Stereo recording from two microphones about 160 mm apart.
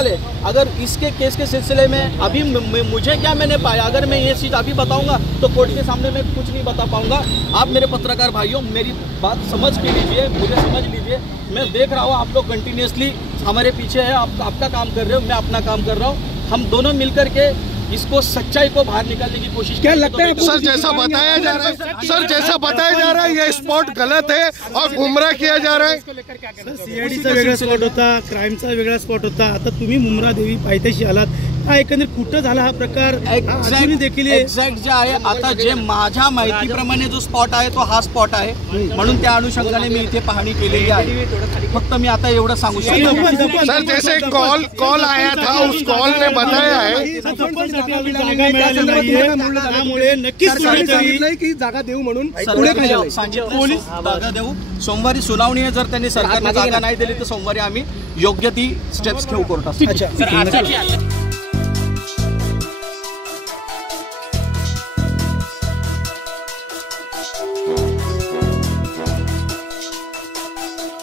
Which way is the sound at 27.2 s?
90° left.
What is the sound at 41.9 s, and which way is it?
Speech, 30° left (ahead or behind).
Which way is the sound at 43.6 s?
5° left (ahead or behind).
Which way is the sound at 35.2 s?
40° left (ahead or behind).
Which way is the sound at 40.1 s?
40° left (ahead or behind).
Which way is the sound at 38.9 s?
25° left (ahead or behind).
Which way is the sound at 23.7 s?
10° right (ahead or behind).